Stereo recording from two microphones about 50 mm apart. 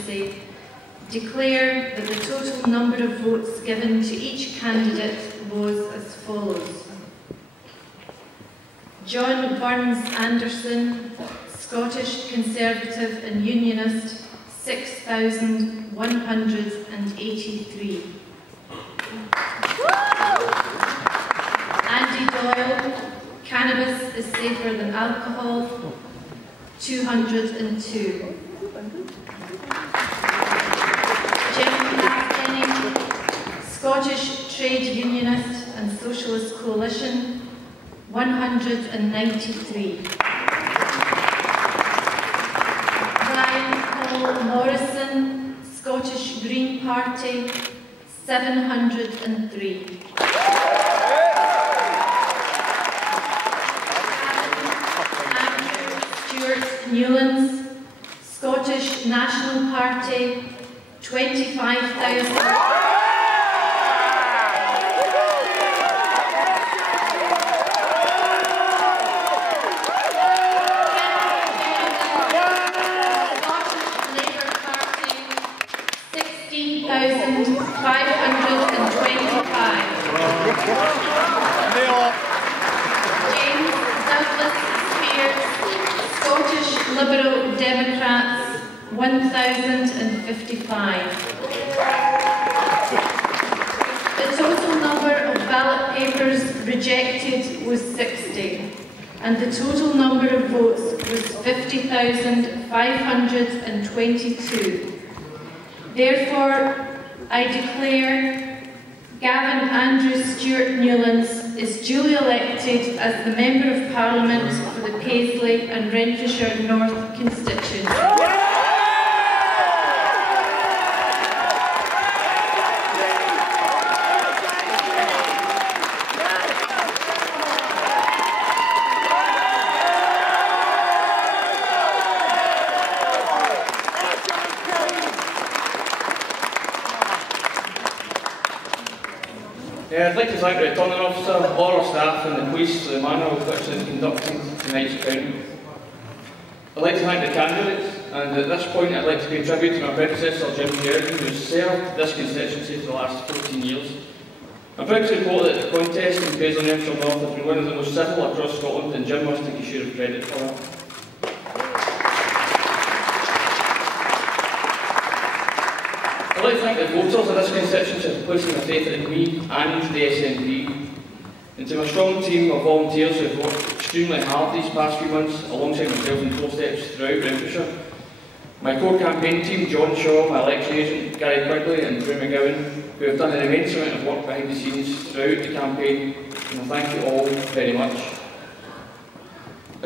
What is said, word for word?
declare that the total number of votes given to each candidate was as follows. John Burns Anderson, Scottish Conservative and Unionist, six thousand one hundred eighty-three. Andy Doyle, Cannabis is Safer Than Alcohol, two hundred and two. Jim Halfpenny, Scottish Trade Unionist and Socialist Coalition, one hundred ninety-three. Brian Paul Morrison, Scottish Green Party, seven hundred and three. Andrew Stuart Newlands, Scottish National Party, twenty-five thousand. five hundred twenty-five. James Douglas Spears, Scottish Liberal Democrats, one thousand fifty-five. The total number of ballot papers rejected was sixty, and the total number of votes was fifty thousand five hundred twenty-two. Therefore, I declare Gavin Andrew Stuart Newlands is duly elected as the Member of Parliament for the Paisley and Renfrewshire North constituency. Yeah, I'd like to thank the Returning Officer, all our staff and the police for the manner with which they've conducted tonight's counting. I'd like to thank the candidates, and at this point I'd like to pay tribute to my predecessor Jim Sheridan, who has served this constituency for the last fourteen years. I'm proud to report that the contest in Paisley and Renfrewshire North has been one of the most civil across Scotland, and Jim must take a share of credit for that. I'd like to thank the voters of this constituency for placing their faith in me and the S N P, and to my strong team of volunteers who have worked extremely hard these past few months alongside myself in four steps throughout Renfrewshire. My core campaign team, John Shaw, my election agent, Gary Quigley and Drew McGowan, who have done an immense amount of work behind the scenes throughout the campaign, and I thank you all very much.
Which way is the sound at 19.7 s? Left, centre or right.
Right.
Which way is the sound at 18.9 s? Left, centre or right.
Centre.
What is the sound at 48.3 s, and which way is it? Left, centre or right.
A woman's voice, centre.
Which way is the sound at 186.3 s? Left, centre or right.
Left.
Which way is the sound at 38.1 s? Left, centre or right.
Centre.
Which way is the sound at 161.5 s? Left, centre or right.
Left.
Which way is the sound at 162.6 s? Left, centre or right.
Left.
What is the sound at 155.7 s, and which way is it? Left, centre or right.
A man's voice, right.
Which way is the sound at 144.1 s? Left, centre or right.
Right.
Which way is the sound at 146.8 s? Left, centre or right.
Centre.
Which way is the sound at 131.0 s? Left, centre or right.
Left.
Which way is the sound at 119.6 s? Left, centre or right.
Left.